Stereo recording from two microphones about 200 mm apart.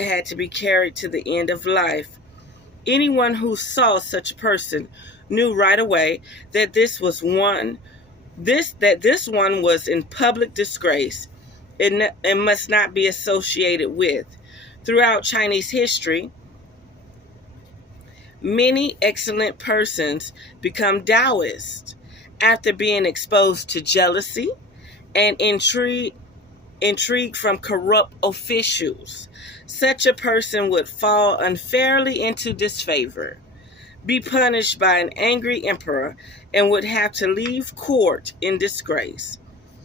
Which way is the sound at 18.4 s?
60° left (ahead or behind).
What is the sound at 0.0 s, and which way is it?
Speech, 65° left (ahead or behind).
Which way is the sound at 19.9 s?
65° left (ahead or behind).